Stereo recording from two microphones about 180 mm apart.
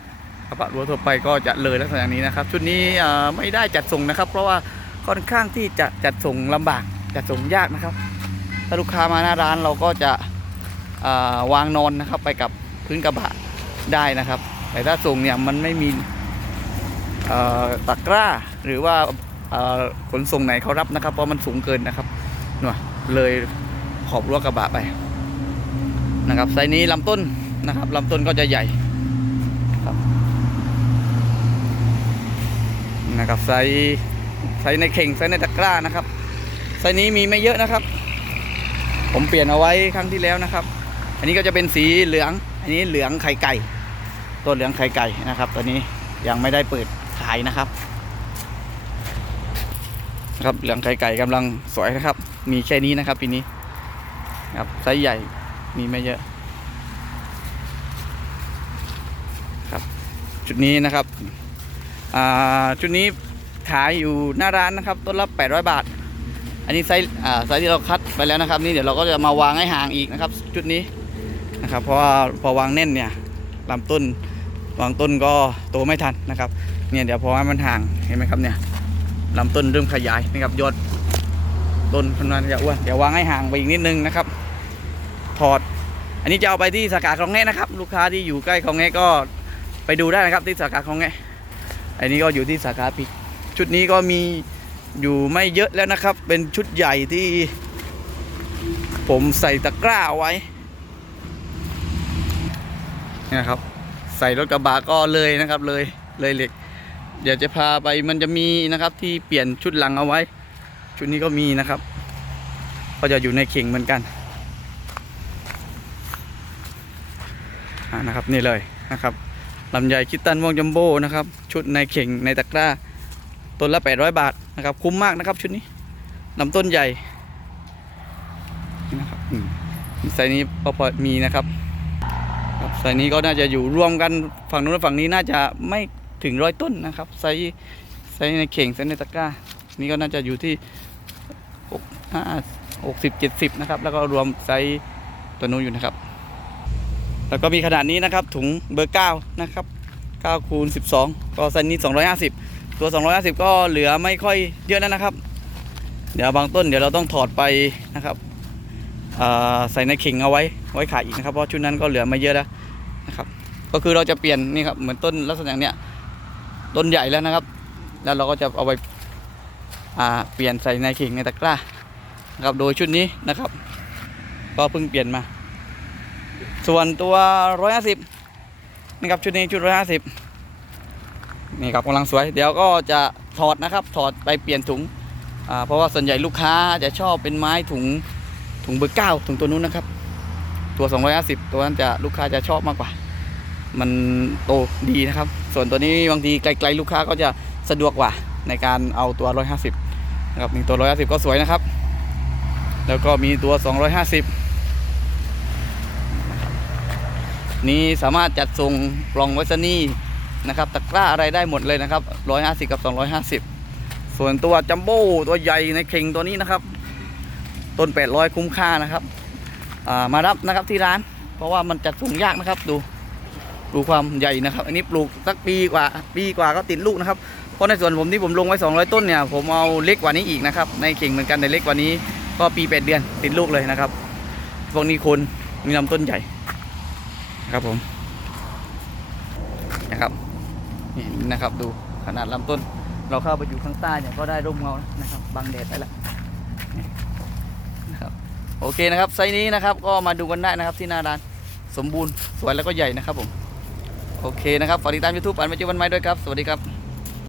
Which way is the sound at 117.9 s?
10° right (ahead or behind).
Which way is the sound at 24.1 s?
5° right (ahead or behind).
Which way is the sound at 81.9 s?
5° right (ahead or behind).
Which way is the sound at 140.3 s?
5° right (ahead or behind).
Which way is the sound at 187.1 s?
10° right (ahead or behind).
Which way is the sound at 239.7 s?
5° right (ahead or behind).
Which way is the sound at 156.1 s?
10° right (ahead or behind).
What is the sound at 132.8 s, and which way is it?
Speech, centre (ahead or behind).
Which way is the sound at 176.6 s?
15° right (ahead or behind).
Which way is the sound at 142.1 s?
5° right (ahead or behind).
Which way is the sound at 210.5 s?
Centre (ahead or behind).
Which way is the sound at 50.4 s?
5° right (ahead or behind).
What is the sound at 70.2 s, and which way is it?
Speech, 5° right (ahead or behind).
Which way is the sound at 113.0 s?
15° right (ahead or behind).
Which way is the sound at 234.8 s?
10° right (ahead or behind).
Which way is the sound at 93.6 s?
15° right (ahead or behind).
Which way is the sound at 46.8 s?
Centre (ahead or behind).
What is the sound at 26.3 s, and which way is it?
A man's voice, 5° right (ahead or behind).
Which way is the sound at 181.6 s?
5° right (ahead or behind).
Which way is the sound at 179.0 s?
5° right (ahead or behind).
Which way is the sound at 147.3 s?
10° right (ahead or behind).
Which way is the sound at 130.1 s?
10° right (ahead or behind).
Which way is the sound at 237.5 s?
10° right (ahead or behind).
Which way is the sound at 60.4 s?
10° right (ahead or behind).